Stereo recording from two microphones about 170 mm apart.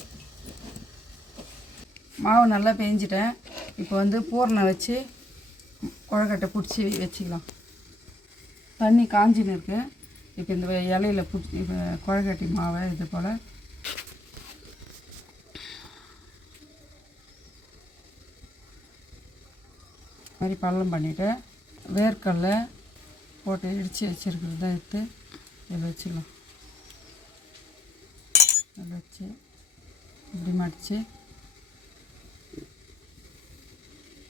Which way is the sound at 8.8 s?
10° left (ahead or behind).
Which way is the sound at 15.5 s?
Centre (ahead or behind).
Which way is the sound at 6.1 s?
10° left (ahead or behind).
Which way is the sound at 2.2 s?
10° left (ahead or behind).